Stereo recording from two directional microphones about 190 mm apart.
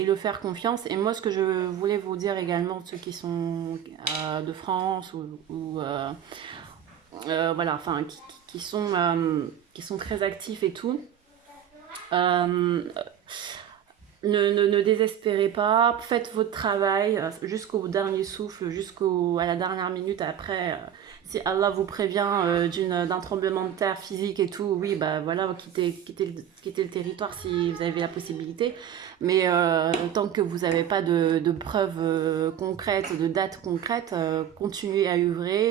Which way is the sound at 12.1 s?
25° right (ahead or behind).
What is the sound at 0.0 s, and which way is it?
Speech, 20° right (ahead or behind).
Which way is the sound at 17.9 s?
15° right (ahead or behind).